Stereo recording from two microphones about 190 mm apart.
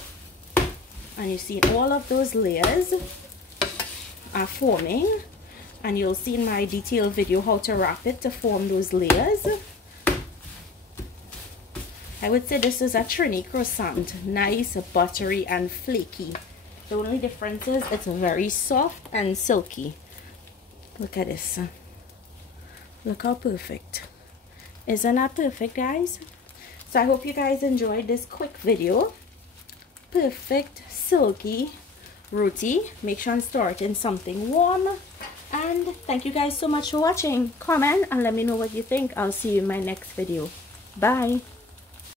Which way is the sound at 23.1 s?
55° left (ahead or behind).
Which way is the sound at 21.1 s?
55° left (ahead or behind).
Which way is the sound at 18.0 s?
45° left (ahead or behind).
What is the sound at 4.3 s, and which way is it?
A woman's voice, 55° left (ahead or behind).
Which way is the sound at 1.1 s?
50° left (ahead or behind).